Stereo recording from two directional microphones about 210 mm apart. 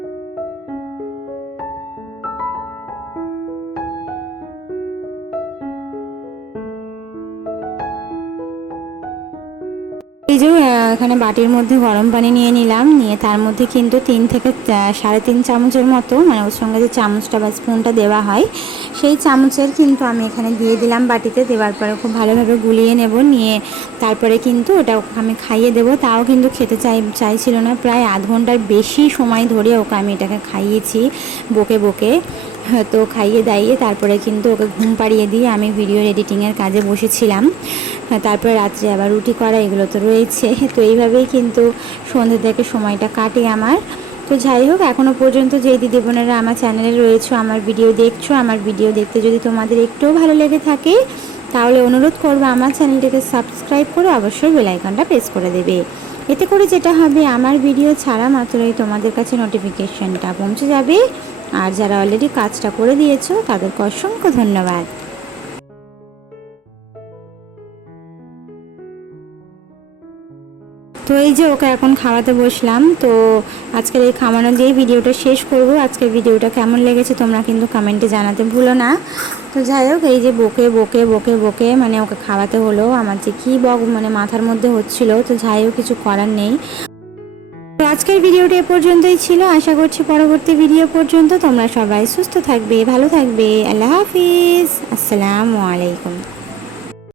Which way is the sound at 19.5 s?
15° right (ahead or behind).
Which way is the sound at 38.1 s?
30° right (ahead or behind).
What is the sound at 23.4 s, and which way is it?
Speech, 30° right (ahead or behind).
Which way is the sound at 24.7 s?
30° right (ahead or behind).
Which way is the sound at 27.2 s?
30° right (ahead or behind).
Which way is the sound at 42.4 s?
25° right (ahead or behind).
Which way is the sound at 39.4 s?
25° right (ahead or behind).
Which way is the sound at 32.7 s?
30° right (ahead or behind).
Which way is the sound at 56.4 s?
25° right (ahead or behind).